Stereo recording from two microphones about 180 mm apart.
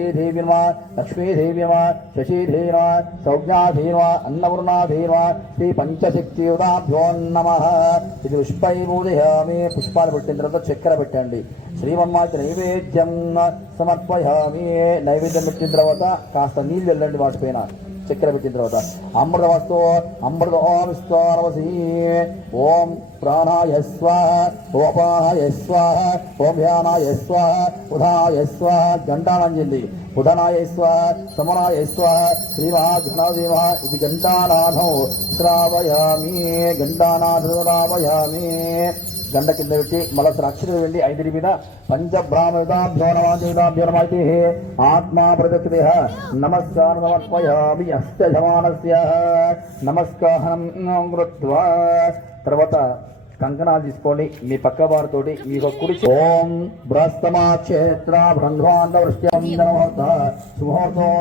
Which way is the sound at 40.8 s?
40° left (ahead or behind).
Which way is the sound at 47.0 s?
40° left (ahead or behind).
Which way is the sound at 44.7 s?
65° left (ahead or behind).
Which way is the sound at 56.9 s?
55° left (ahead or behind).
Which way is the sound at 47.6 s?
55° left (ahead or behind).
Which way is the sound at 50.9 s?
55° left (ahead or behind).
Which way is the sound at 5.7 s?
45° left (ahead or behind).